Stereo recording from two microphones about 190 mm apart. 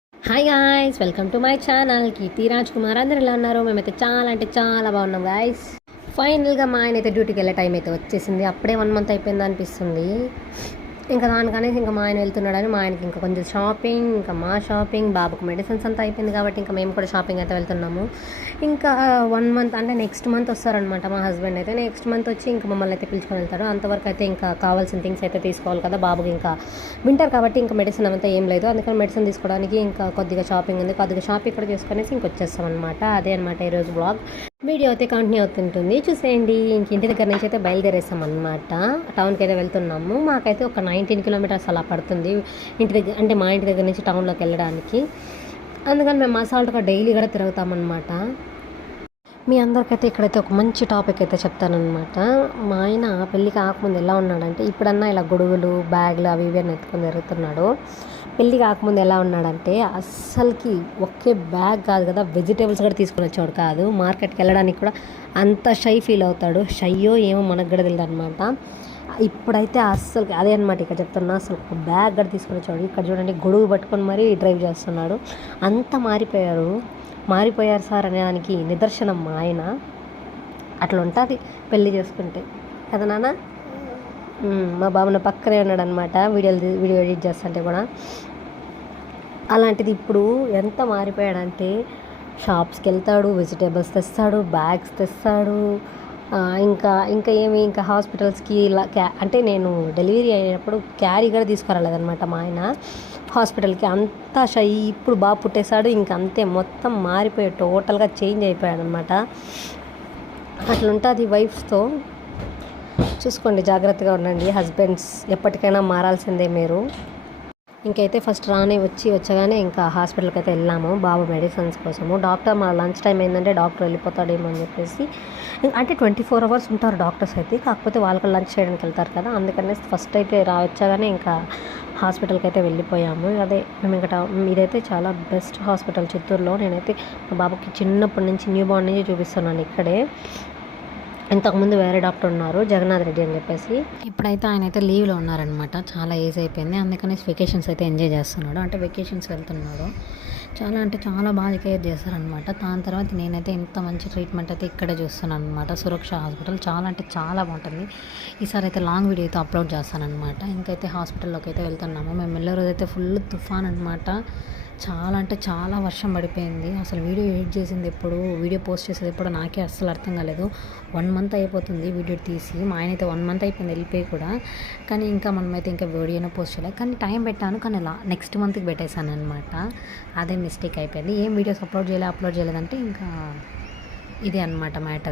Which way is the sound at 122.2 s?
15° left (ahead or behind).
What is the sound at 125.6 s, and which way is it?
Speech, 15° left (ahead or behind).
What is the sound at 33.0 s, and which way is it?
A woman's voice, 15° left (ahead or behind).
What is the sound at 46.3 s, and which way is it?
A woman's voice, 15° left (ahead or behind).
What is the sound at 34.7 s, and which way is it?
A woman's voice, 30° left (ahead or behind).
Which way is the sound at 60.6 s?
45° left (ahead or behind).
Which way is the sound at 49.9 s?
30° left (ahead or behind).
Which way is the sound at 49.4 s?
45° left (ahead or behind).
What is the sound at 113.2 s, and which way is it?
A woman's voice, 20° left (ahead or behind).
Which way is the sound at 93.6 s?
20° left (ahead or behind).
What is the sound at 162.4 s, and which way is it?
A woman's voice, 30° left (ahead or behind).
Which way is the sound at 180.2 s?
15° left (ahead or behind).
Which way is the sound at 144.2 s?
40° left (ahead or behind).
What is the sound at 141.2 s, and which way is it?
Speech, 10° left (ahead or behind).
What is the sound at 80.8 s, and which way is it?
Speech, 15° left (ahead or behind).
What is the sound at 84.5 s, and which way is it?
Speech, 10° left (ahead or behind).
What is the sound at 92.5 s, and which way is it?
Speech, 10° left (ahead or behind).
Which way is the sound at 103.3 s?
15° left (ahead or behind).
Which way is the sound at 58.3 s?
35° left (ahead or behind).